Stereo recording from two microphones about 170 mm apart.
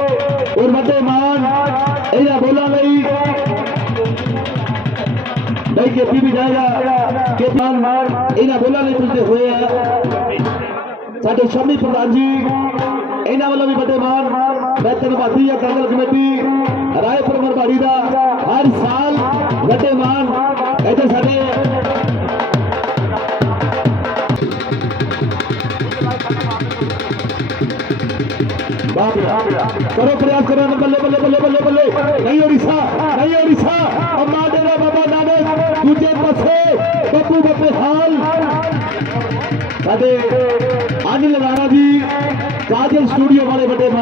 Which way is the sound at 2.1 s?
65° right (ahead or behind).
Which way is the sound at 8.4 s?
65° right (ahead or behind).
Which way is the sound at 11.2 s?
65° right (ahead or behind).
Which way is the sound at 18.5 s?
65° right (ahead or behind).